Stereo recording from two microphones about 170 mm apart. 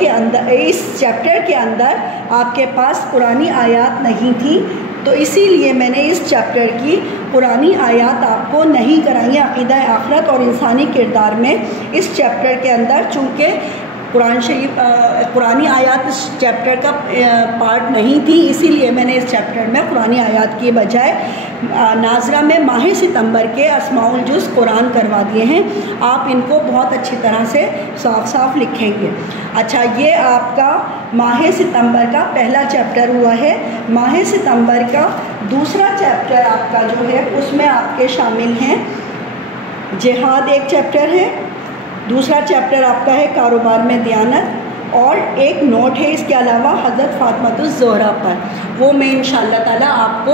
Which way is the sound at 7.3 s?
45° right (ahead or behind).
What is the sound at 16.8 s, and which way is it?
A woman's voice, 40° right (ahead or behind).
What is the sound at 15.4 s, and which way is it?
A woman's voice, 35° right (ahead or behind).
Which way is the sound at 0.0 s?
40° right (ahead or behind).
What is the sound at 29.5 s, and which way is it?
A woman's voice, 40° right (ahead or behind).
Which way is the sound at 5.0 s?
50° right (ahead or behind).